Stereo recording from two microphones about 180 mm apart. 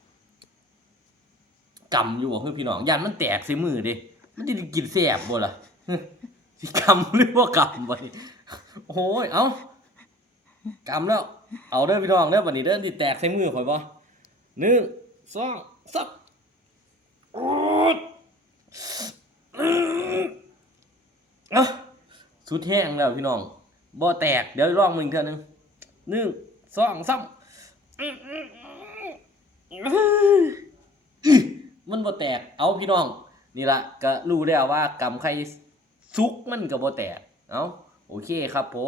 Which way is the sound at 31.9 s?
25° right (ahead or behind).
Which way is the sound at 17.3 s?
30° right (ahead or behind).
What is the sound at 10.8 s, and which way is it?
A man's voice, 20° right (ahead or behind).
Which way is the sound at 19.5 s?
15° right (ahead or behind).